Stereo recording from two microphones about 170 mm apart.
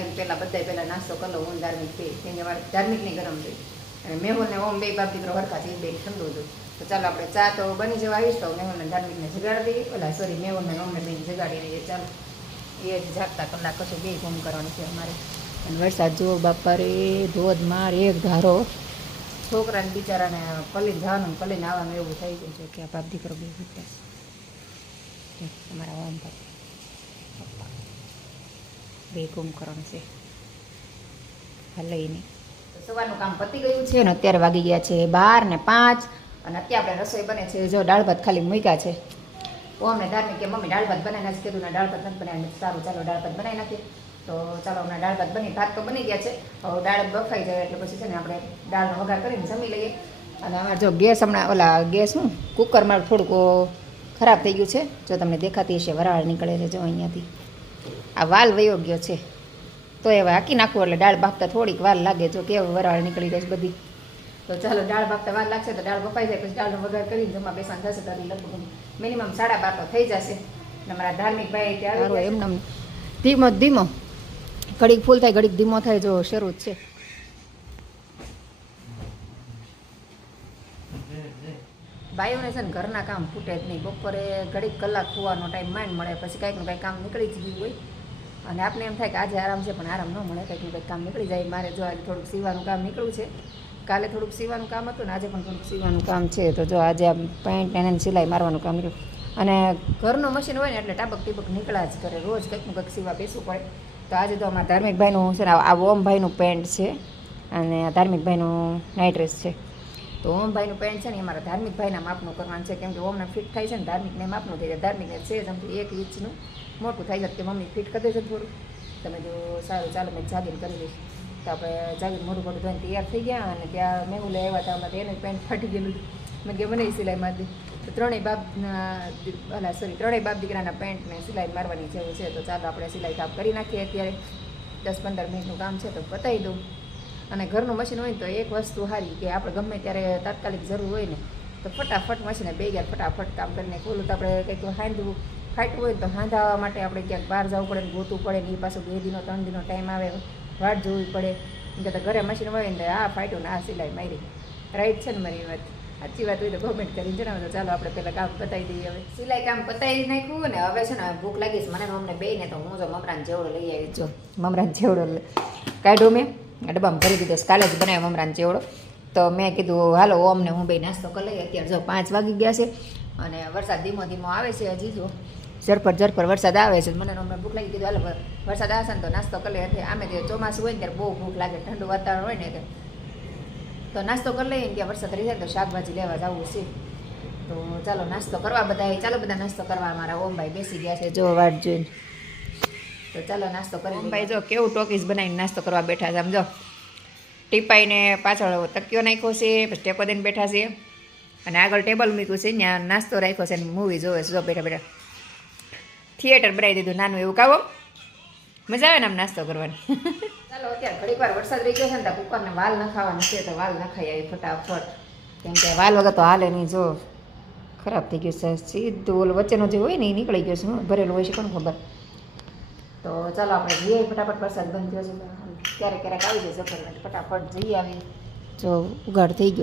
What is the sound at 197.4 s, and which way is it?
A woman's voice, 5° left (ahead or behind).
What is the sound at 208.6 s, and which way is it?
A woman's voice, 10° left (ahead or behind).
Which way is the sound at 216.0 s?
10° right (ahead or behind).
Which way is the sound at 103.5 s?
15° left (ahead or behind).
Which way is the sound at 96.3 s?
20° right (ahead or behind).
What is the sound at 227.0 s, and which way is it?
A woman's voice, 30° left (ahead or behind).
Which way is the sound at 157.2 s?
10° left (ahead or behind).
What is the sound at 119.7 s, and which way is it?
A woman's voice, 15° left (ahead or behind).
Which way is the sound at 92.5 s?
15° left (ahead or behind).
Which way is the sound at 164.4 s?
15° right (ahead or behind).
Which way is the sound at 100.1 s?
10° left (ahead or behind).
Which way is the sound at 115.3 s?
15° left (ahead or behind).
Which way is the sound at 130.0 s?
5° left (ahead or behind).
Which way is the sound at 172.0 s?
15° right (ahead or behind).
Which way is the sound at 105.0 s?
15° right (ahead or behind).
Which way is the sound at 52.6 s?
30° right (ahead or behind).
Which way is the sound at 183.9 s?
5° left (ahead or behind).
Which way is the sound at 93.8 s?
10° left (ahead or behind).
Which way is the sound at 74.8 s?
35° right (ahead or behind).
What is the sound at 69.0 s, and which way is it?
Speech, 10° left (ahead or behind).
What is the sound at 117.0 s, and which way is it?
A woman's voice, 10° left (ahead or behind).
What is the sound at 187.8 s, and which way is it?
A woman's voice, 10° left (ahead or behind).